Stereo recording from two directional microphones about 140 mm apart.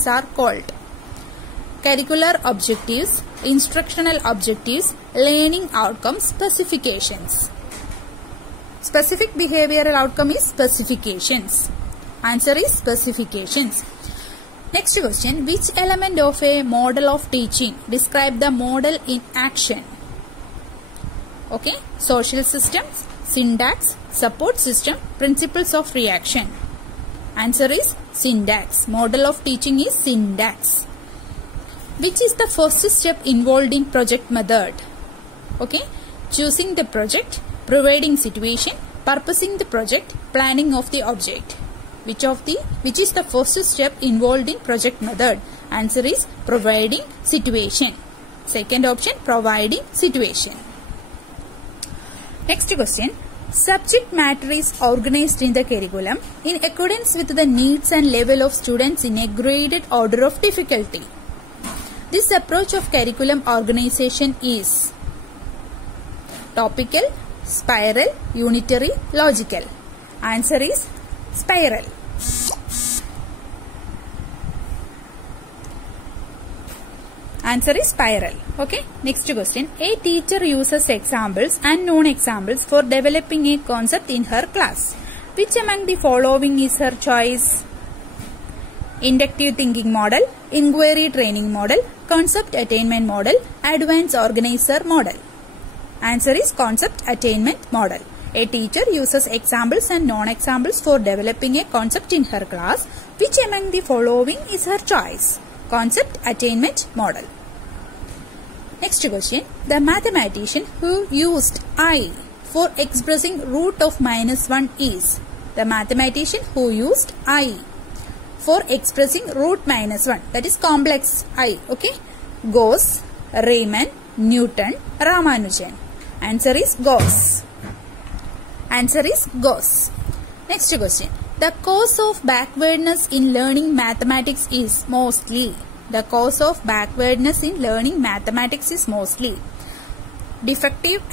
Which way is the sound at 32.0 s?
30° left (ahead or behind).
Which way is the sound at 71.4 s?
20° left (ahead or behind).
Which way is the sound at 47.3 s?
30° left (ahead or behind).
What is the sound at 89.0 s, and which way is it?
A woman's voice, 10° left (ahead or behind).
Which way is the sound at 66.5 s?
30° left (ahead or behind).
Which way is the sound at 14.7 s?
25° left (ahead or behind).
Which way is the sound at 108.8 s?
25° left (ahead or behind).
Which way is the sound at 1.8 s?
25° left (ahead or behind).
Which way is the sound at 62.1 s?
25° left (ahead or behind).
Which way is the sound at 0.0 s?
25° left (ahead or behind).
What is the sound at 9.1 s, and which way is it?
A woman's voice, 20° left (ahead or behind).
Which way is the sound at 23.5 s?
25° left (ahead or behind).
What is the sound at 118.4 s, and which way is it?
A woman's voice, 20° left (ahead or behind).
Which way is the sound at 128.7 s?
15° left (ahead or behind).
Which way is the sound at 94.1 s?
20° left (ahead or behind).